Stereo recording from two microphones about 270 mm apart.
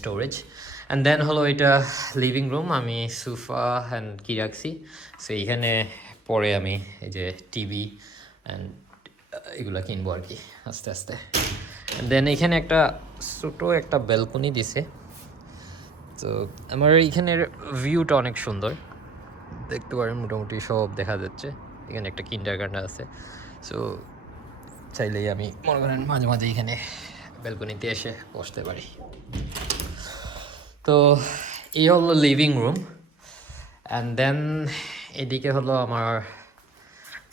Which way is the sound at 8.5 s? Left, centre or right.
Right.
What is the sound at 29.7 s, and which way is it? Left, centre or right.
Computer keyboard, centre.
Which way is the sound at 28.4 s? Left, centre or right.
Right.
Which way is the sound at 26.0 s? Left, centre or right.
Right.